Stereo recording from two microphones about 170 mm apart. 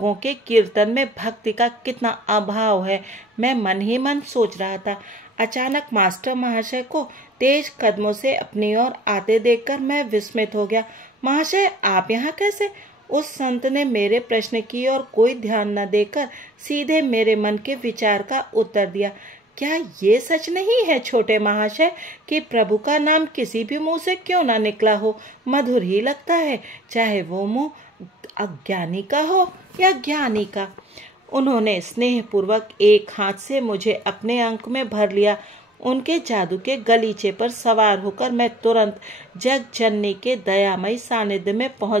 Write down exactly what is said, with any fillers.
लोगों के कीर्तन में भक्ति का कितना अभाव है, मैं मन ही मन सोच रहा था। अचानक मास्टर महाशय को तेज कदमों से अपनी ओर आते देखकर मैं विस्मित हो गया। महाशय, आप यहाँ कैसे? उस संत ने मेरे प्रश्न की ओर कोई ध्यान न देकर सीधे मेरे मन के विचार का उत्तर दिया। क्या ये सच नहीं है छोटे महाशय कि प्रभु का नाम किसी भी मुंह से क्यों ना निकला हो मधुर ही लगता है, चाहे वो मुंह अज्ञानी का हो या ज्ञानी का। उन्होंने स्नेहपूर्वक एक हाथ से मुझे अपने अंक में भर लिया। उनके जादू के गलीचे पर सवार होकर मैं तुरंत जग जननी के दयामयी सानिध्य में पहुंच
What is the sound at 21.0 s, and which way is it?
Speech, 50° right (ahead or behind).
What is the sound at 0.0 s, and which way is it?
Speech, 40° right (ahead or behind).